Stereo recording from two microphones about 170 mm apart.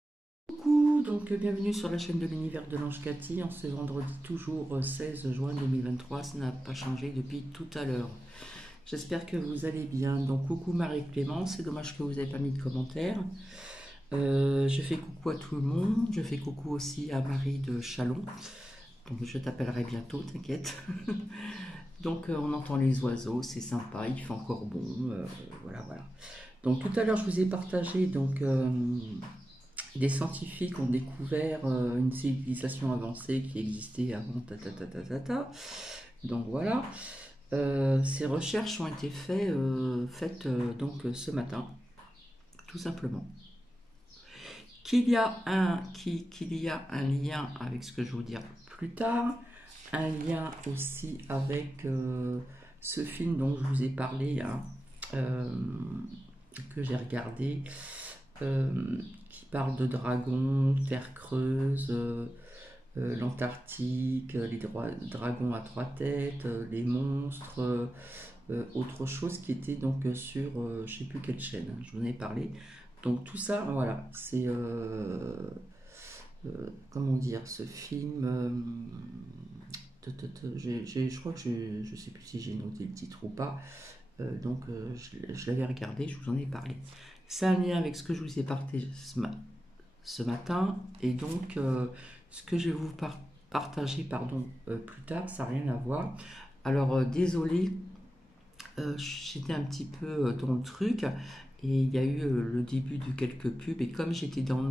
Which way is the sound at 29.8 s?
10° right (ahead or behind).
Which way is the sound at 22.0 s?
5° left (ahead or behind).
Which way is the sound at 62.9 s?
15° right (ahead or behind).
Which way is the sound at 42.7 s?
Centre (ahead or behind).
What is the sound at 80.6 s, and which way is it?
Speech, 20° right (ahead or behind).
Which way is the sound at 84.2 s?
15° right (ahead or behind).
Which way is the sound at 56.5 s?
10° right (ahead or behind).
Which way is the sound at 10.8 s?
Centre (ahead or behind).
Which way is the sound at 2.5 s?
10° right (ahead or behind).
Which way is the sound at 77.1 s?
20° right (ahead or behind).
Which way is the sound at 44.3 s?
Centre (ahead or behind).